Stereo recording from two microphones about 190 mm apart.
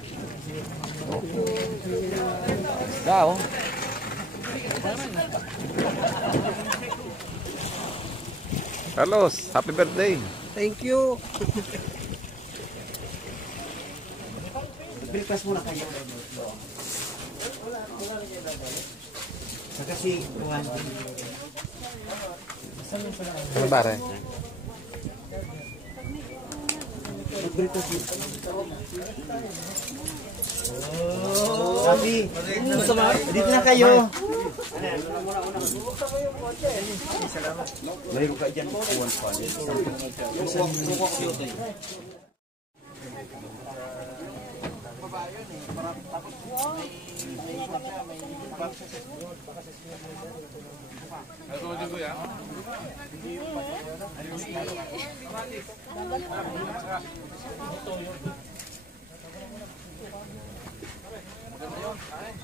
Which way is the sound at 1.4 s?
50° left (ahead or behind).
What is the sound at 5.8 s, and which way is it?
Speech, 45° left (ahead or behind).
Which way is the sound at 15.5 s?
45° left (ahead or behind).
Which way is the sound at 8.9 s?
5° right (ahead or behind).